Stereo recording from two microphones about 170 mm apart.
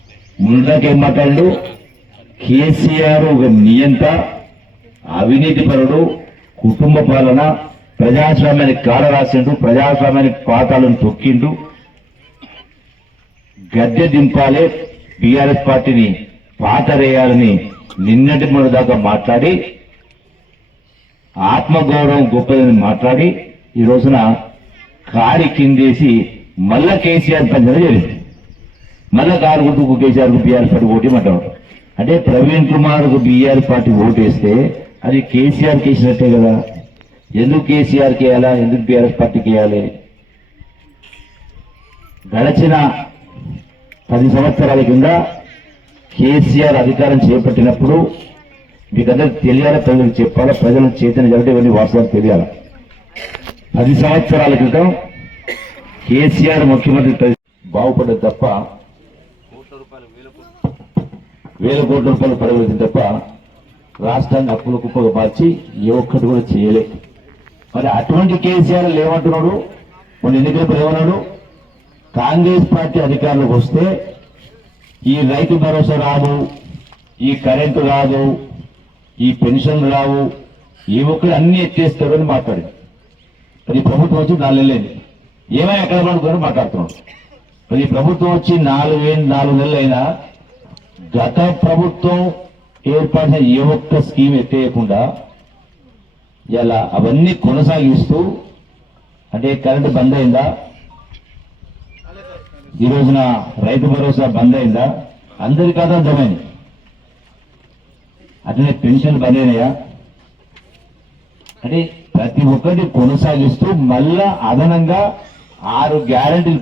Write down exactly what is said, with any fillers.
ముందుకేమంటాడు, కేసీఆర్ ఒక నియంత, అవినీతి పరుడు, కుటుంబ పాలన, ప్రజాస్వామ్యానికి కాల రాసిండు, ప్రజాస్వామ్యానికి పాతాలను తొక్కిండు, గద్దె దింపాలి, బీఆర్ఎస్ పార్టీని పాతరేయాలని నిన్నటి మొన్న దాకా మాట్లాడి ఆత్మగౌరవం గొప్పదని మాట్లాడి ఈ రోజున కారి కిందేసి మళ్ళా కేసీఆర్ పంచన జరిగింది. మళ్ళా కారు గుర్తుకు కేసీఆర్కు బీఆర్ఎస్ పార్టీ ఓటేమంటారు. అంటే ప్రవీణ్ కుమార్కు బీఆర్ఎస్ పార్టీ ఓటేస్తే అది కేసీఆర్కి వేసినట్టే కదా. ఎందుకు కేసీఆర్కి వేయాలా, ఎందుకు బీఆర్ఎస్ పార్టీకి వేయాలి? గడచిన పది సంవత్సరాల కింద కేసీఆర్ అధికారం చేపట్టినప్పుడు మీకందరికి తెలియాలా, ప్రజలకు చెప్పాలా, ప్రజలకు చైతన్యం జరిగితే ఇవన్నీ వాస్తవాలు తెలియాలి. పది సంవత్సరాల క్రితం కేసీఆర్ ముఖ్యమంత్రి బాగుపడ్డది తప్ప కోట్ల రూపాయలు వేల కోట్ల రూపాయలు పడగలిగింది తప్ప రాష్ట్రాన్ని అప్పుల కుప్పగా మార్చి ఏ ఒక్కటి కూడా చేయలే. మరి అటువంటి కేసీఆర్ ఏమంటున్నాడు, మన ఎన్నికలప్పుడు ఏమన్నాడు, కాంగ్రెస్ పార్టీ అధికారంలోకి వస్తే ఈ రైతు భరోసా రాదు, ఈ కరెంటు రాదు, ఈ పెన్షన్లు రావు, ఏ ఒక్కరు అన్ని ఎత్తేస్తారు అని మాట్లాడింది. మరి ప్రభుత్వం వచ్చి నాలుగేళ్ళైంది, ఏమైనా ఎక్కడ పడుకోని మాట్లాడుతున్నాడు. మరి ప్రభుత్వం వచ్చి నాలుగేళ్ళు నాలుగు నెలలు అయినా గత ప్రభుత్వం ఏర్పడిన ఏ ఒక్క స్కీమ్ ఎత్తేయకుండా ఇలా అవన్నీ కొనసాగిస్తూ, అంటే కరెంటు బంద్ అయిందా, ఈ రోజున రైతు భరోసా బంద్ అయిందా, అందరి కాదా అర్థమైంది. అట్లనే పెన్షన్ బంద్ అయినాయా, అంటే ప్రతి ఒక్కటి కొనసాగిస్తూ మళ్ళా అదనంగా ఆరు గ్యారెంటీలు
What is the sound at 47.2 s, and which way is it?
A man's voice, 15° right (ahead or behind).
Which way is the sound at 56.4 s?
20° right (ahead or behind).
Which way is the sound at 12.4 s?
35° right (ahead or behind).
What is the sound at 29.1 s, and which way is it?
A man's voice, 5° right (ahead or behind).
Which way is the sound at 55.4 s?
70° left (ahead or behind).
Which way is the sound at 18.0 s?
10° right (ahead or behind).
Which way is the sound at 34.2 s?
10° right (ahead or behind).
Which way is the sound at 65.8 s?
25° right (ahead or behind).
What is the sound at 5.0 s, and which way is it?
A man's voice, centre (ahead or behind).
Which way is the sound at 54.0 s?
20° right (ahead or behind).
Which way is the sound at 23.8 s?
5° right (ahead or behind).